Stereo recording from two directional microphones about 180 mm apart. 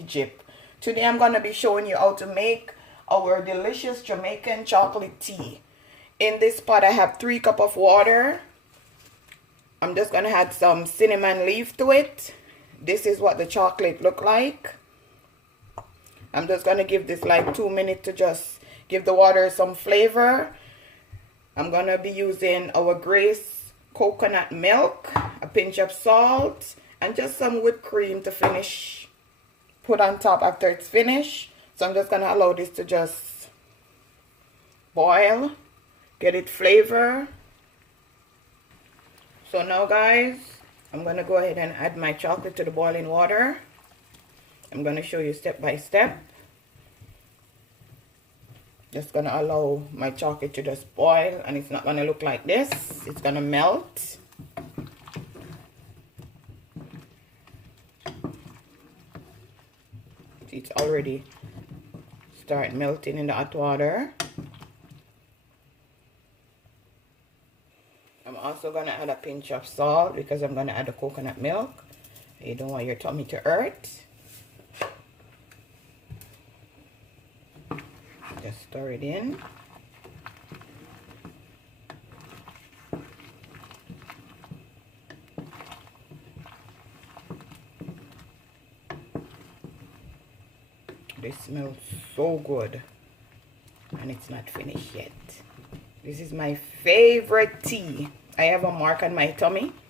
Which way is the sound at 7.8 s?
50° right (ahead or behind).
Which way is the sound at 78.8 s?
40° right (ahead or behind).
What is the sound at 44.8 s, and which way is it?
Speech, 50° right (ahead or behind).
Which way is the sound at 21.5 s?
50° right (ahead or behind).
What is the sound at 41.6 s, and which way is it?
Speech, 50° right (ahead or behind).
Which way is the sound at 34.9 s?
40° right (ahead or behind).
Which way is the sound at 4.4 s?
40° right (ahead or behind).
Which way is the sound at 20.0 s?
40° right (ahead or behind).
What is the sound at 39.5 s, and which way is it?
Speech, 50° right (ahead or behind).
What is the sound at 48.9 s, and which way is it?
Speech, 35° right (ahead or behind).